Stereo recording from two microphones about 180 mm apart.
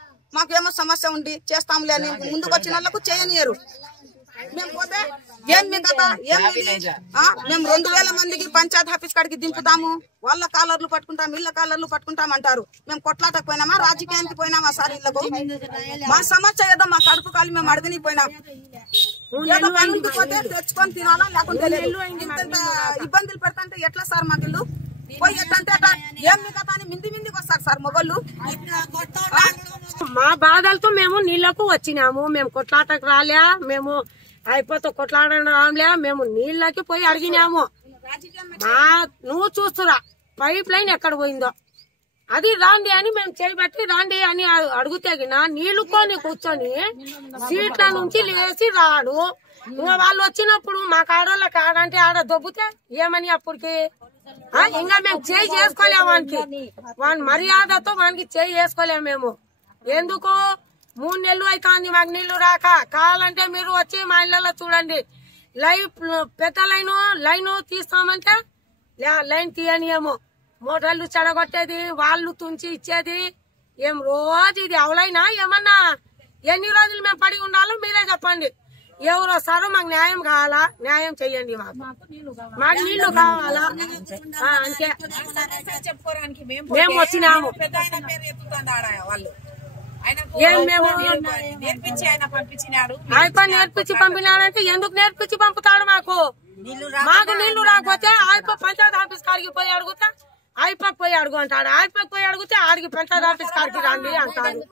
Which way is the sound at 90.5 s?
15° left (ahead or behind).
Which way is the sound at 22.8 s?
30° left (ahead or behind).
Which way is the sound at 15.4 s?
50° left (ahead or behind).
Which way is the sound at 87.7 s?
40° left (ahead or behind).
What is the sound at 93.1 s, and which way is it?
A woman's voice, 15° left (ahead or behind).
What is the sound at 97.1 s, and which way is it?
Speech, 15° left (ahead or behind).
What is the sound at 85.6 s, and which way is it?
Speech, 45° left (ahead or behind).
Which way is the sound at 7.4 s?
35° left (ahead or behind).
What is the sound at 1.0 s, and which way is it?
Speech, 25° left (ahead or behind).